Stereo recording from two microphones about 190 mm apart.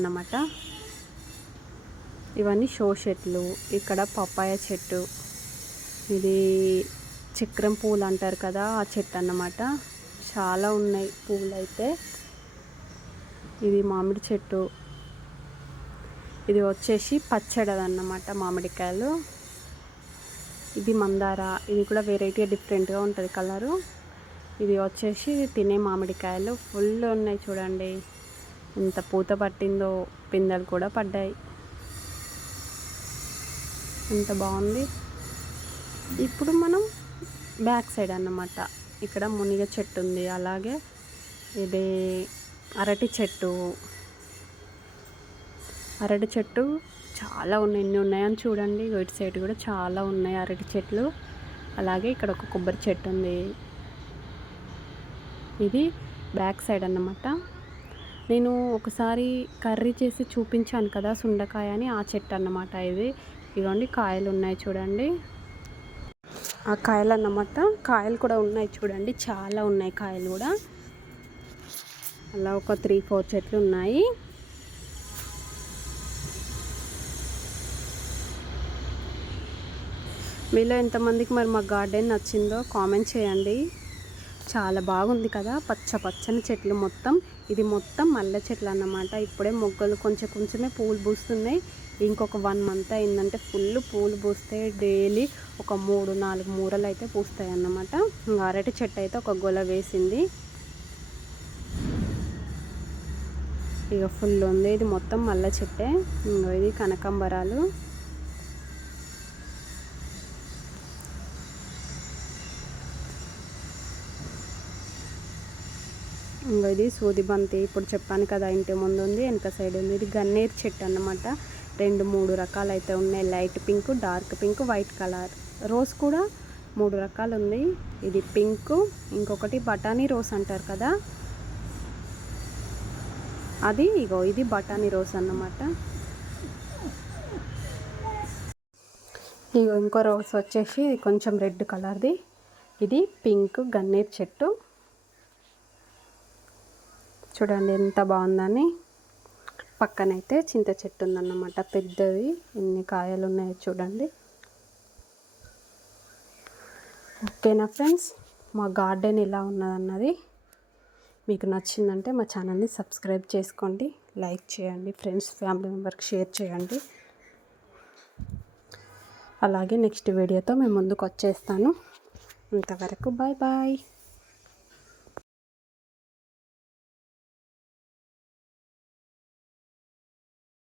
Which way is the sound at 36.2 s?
10° right (ahead or behind).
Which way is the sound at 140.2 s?
15° left (ahead or behind).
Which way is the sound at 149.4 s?
5° left (ahead or behind).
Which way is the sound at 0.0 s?
10° right (ahead or behind).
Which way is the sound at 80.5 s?
5° right (ahead or behind).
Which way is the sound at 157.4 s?
15° left (ahead or behind).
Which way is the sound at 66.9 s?
10° right (ahead or behind).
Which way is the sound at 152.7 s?
5° left (ahead or behind).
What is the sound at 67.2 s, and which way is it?
Speech, centre (ahead or behind).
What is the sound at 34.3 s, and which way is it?
Speech, 10° right (ahead or behind).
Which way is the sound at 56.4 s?
10° right (ahead or behind).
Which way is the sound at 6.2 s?
10° right (ahead or behind).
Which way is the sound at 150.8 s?
5° left (ahead or behind).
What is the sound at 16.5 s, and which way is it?
Speech, 10° right (ahead or behind).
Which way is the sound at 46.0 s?
10° right (ahead or behind).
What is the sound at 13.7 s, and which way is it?
Speech, 10° right (ahead or behind).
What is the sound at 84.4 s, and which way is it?
Speech, 5° right (ahead or behind).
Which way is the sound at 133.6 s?
10° right (ahead or behind).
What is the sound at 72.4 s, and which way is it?
Speech, 5° right (ahead or behind).